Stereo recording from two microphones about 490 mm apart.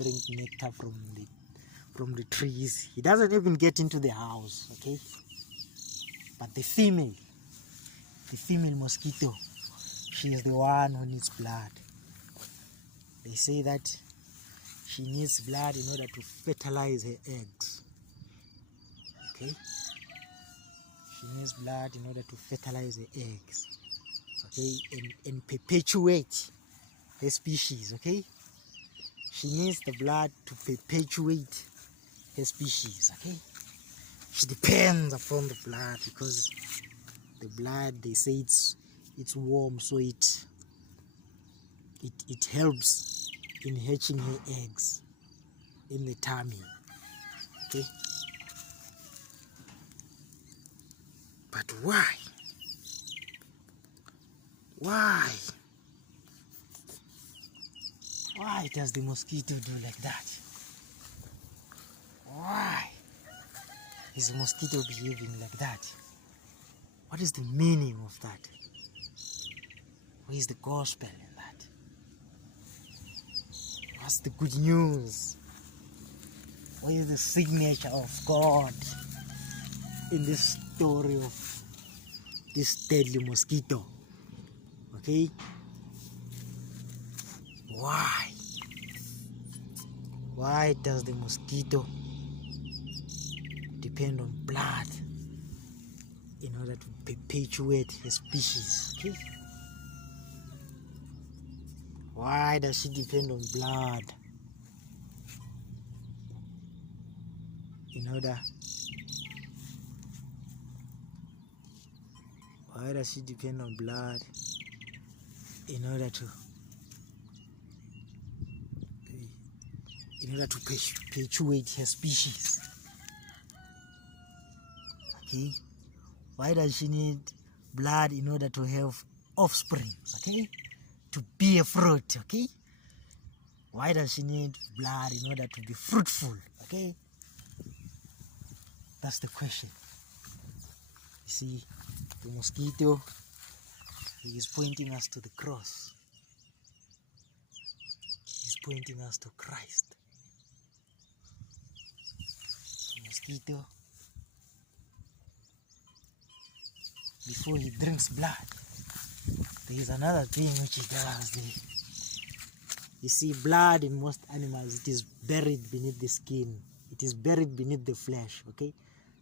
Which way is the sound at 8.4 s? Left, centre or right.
Right.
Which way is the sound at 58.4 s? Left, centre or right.
Right.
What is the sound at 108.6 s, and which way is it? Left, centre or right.
Bird, right.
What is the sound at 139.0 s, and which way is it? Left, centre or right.
Speech, right.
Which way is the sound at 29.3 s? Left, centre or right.
Right.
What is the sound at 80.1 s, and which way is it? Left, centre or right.
Speech, right.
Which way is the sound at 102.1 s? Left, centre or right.
Right.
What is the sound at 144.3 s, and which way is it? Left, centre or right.
Speech, right.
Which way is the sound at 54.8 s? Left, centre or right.
Right.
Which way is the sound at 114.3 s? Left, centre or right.
Right.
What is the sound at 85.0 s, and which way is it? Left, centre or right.
Speech, right.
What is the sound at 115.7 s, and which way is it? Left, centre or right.
Speech, right.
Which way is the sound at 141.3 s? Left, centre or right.
Right.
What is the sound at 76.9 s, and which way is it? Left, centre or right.
Speech, right.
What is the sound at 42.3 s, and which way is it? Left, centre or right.
Speech, right.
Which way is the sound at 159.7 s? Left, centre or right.
Right.